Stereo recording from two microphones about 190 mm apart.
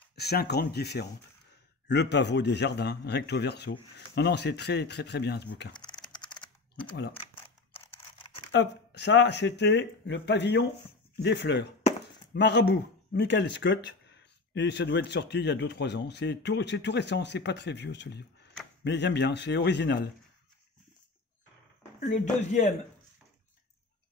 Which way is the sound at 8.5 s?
65° left (ahead or behind).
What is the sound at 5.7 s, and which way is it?
Typing, 20° left (ahead or behind).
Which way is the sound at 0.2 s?
60° left (ahead or behind).